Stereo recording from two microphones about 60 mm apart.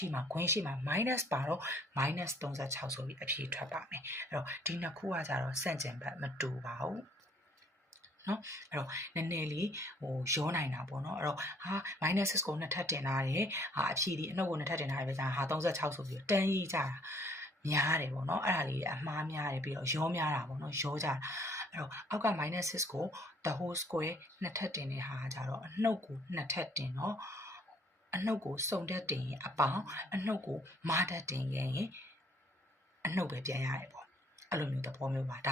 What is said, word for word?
ဒီမှာခွင်းရှိမှာ minus ပါတော့ minus သုံးဆယ့်ခြောက်ဆိုပြီးအဖြေထွက်ပါမယ်အဲ့တော့ဒီနှစ်ခုကကြတော့ဆန့်ကျင်ဘက်မတူပါဘူးနော်အဲ့တော့နည်းနည်းလေးဟိုရောနိုင်တာပေါ့နော်အဲ့တော့ဟာ minus six ကိုနှစ်ထပ်တင်ထားတယ်ဟာအဖြေဒီအနှုတ်ကိုနှစ်ထပ်တင်ထားတယ်ပဲကြာဟာသုံးဆယ့်ခြောက်ဆိုပြီးတန်းရေးကြတာများတယ်ပေါ့နော်အဲ့ဒါလေးအမှားများတယ်ပြီးတော့ရောများတာပေါ့နော်ရောကြတာအဲ့တော့အောက်က minus six ကို the whole square နှစ်ထပ်တင်တဲ့ဟာကြတော့အနှုတ်ကိုနှစ်ထပ်တင်တော့အနှုတ်ကိုစုံတက်တင်ရင်အပေါင်းအနှုတ်ကိုမာတက်တင်ရင်အနှုတ်ပဲပြန်ရတယ်ပေါ့အဲ့လိုမျိုးသဘောမျိုးပါ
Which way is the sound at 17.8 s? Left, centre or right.
Right.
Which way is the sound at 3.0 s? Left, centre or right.
Right.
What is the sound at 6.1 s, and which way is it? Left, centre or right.
Speech, right.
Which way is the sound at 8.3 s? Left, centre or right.
Right.